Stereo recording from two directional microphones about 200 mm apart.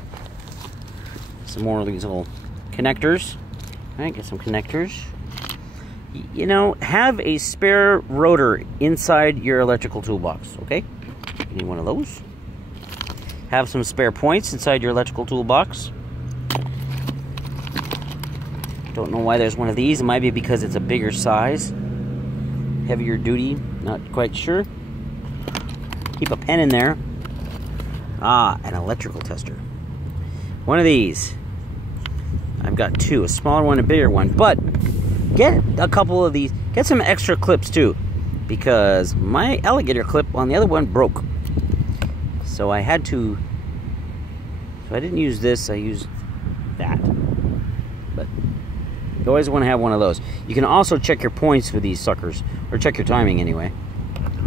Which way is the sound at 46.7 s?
5° right (ahead or behind).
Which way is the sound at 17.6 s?
10° left (ahead or behind).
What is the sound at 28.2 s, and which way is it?
Speech, 15° left (ahead or behind).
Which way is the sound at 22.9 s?
10° left (ahead or behind).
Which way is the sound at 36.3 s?
20° left (ahead or behind).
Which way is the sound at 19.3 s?
5° left (ahead or behind).